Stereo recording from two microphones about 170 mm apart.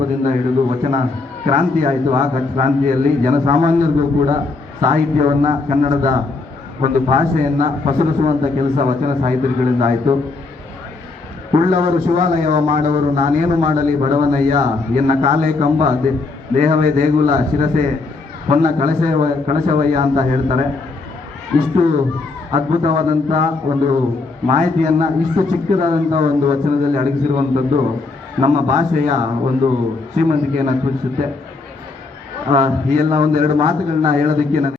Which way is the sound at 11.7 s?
50° right (ahead or behind).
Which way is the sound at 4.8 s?
45° right (ahead or behind).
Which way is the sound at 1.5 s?
50° right (ahead or behind).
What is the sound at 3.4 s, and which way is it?
A man's voice, 40° right (ahead or behind).